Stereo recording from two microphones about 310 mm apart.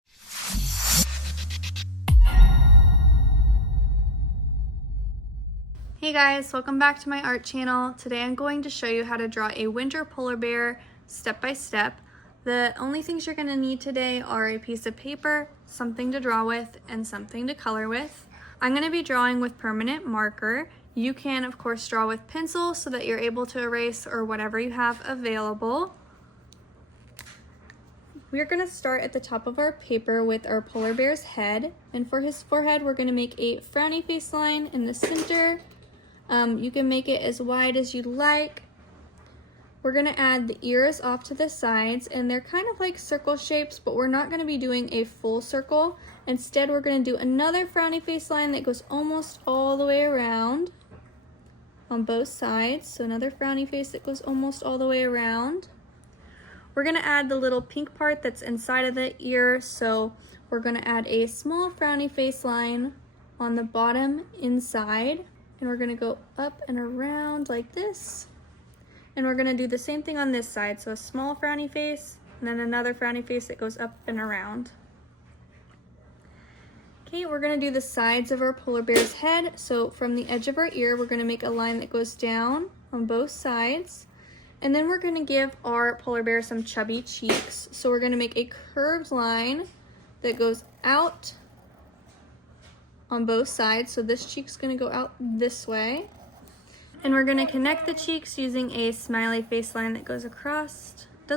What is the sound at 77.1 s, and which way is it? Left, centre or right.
A woman's voice, centre.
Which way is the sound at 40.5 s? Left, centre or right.
Centre.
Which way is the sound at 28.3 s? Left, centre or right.
Centre.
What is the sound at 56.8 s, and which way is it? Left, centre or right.
A woman's voice, centre.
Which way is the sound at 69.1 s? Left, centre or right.
Centre.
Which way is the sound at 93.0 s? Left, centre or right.
Centre.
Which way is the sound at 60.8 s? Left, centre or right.
Centre.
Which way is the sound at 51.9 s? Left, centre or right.
Centre.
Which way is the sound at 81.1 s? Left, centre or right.
Centre.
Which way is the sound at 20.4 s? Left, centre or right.
Centre.